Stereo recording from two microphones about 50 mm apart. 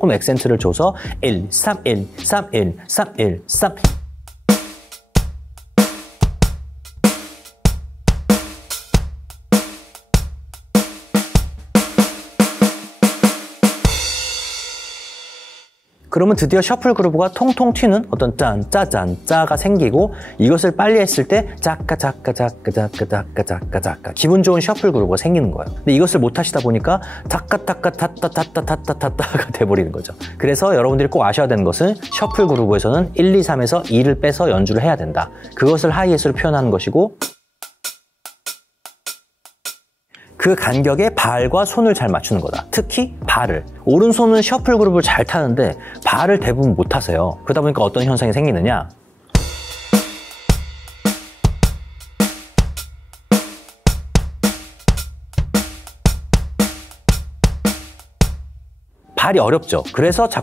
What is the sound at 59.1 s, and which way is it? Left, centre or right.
Speech, left.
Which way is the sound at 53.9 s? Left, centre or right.
Centre.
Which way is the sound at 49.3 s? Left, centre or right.
Centre.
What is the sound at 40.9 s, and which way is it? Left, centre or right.
Speech, left.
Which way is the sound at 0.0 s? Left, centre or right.
Left.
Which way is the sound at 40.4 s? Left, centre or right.
Left.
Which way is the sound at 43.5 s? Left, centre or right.
Left.